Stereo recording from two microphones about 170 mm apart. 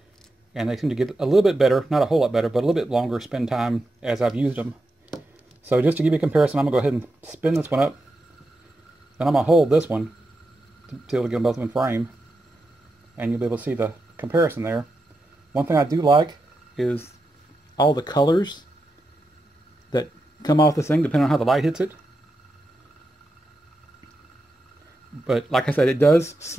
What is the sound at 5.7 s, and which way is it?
Speech, 10° right (ahead or behind).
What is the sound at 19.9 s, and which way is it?
Speech, 25° left (ahead or behind).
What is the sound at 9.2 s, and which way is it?
Speech, centre (ahead or behind).